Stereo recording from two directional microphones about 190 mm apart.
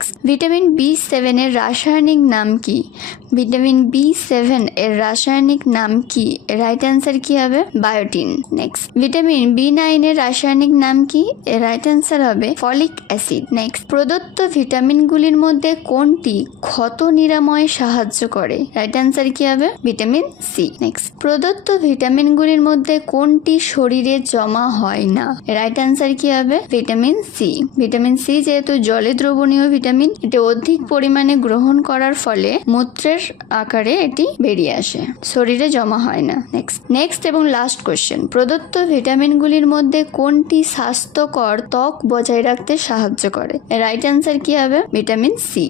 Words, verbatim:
Vitamin B seven এর রাসায়নিক নাম কি? ভিটামিন বি সেভেন এর রাসায়নিক নাম কি? রাইট অ্যান্সার কি হবে? বায়োটিন। নেক্সট, ভিটামিন বি নাইন এর রাসায়নিক নাম কি? এর রাইট অ্যান্সার হবে ফলিক অ্যাসিড। নেক্সট, প্রদত্ত ভিটামিনগুলির মধ্যে কোনটি ক্ষত নিরাময়ে সাহায্য করে? রাইট অ্যান্সার কি হবে? Vitamin C. নেক্সট, প্রদত্ত ভিটামিনগুলির মধ্যে কোনটি শরীরে জমা হয় না? রাইট অ্যান্সার কি হবে? Vitamin C. ভিটামিন সি যেহেতু জলে দ্রবণীয় ভিটামিন, এটি অধিক পরিমাণে গ্রহণ করার ফলে মূত্রের আকারে এটি বেরিয়ে আসে, শরীরে জমা হয় না। নেক্সট নেক্সট এবং লাস্ট কোশ্চেন, প্রদত্ত ভিটামিনগুলির মধ্যে কোনটি স্বাস্থ্যকর ত্বক বজায় রাখতে সাহায্য করে? রাইট অ্যান্সার কি হবে? Vitamin C.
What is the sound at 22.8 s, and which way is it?
Speech, 40° left (ahead or behind).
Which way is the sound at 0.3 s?
45° left (ahead or behind).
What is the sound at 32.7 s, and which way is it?
A woman's voice, 40° left (ahead or behind).